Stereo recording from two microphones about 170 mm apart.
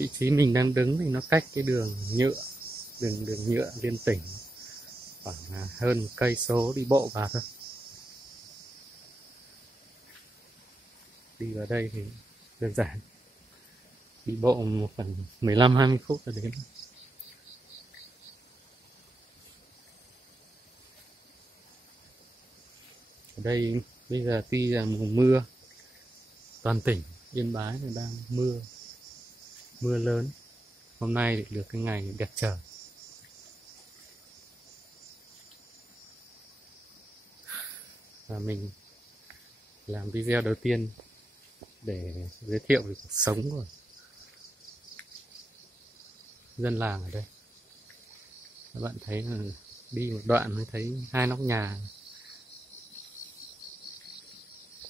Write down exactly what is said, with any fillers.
Vị trí mình đang đứng thì nó cách cái đường nhựa, đường đường nhựa liên tỉnh khoảng hơn cây số đi bộ vào thôi. Đi vào đây thì đơn giản, đi bộ một khoảng mười lăm hai mươi phút là đến. Ở đây bây giờ tuy là mùa mưa, toàn tỉnh Yên Bái là đang mưa, mưa lớn. Hôm nay thì được cái ngày đẹp trời. Và mình làm video đầu tiên để giới thiệu về cuộc sống của dân làng ở đây. Các bạn thấy là đi một đoạn mới thấy hai nóc nhà.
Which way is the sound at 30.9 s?
10° right (ahead or behind).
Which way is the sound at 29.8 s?
Centre (ahead or behind).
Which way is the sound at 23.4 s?
20° right (ahead or behind).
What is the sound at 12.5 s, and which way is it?
Speech, 5° right (ahead or behind).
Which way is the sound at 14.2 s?
20° right (ahead or behind).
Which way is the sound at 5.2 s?
10° right (ahead or behind).